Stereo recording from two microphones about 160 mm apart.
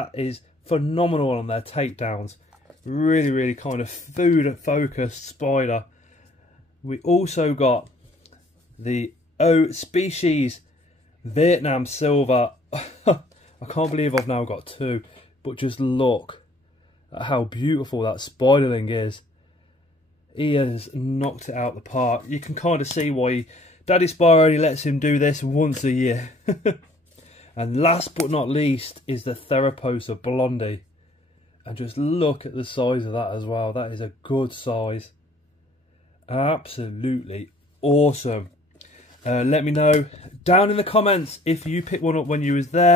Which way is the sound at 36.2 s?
35° left (ahead or behind).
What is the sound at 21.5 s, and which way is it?
Speech, 50° left (ahead or behind).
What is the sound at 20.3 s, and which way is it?
Speech, 30° left (ahead or behind).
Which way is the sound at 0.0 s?
40° left (ahead or behind).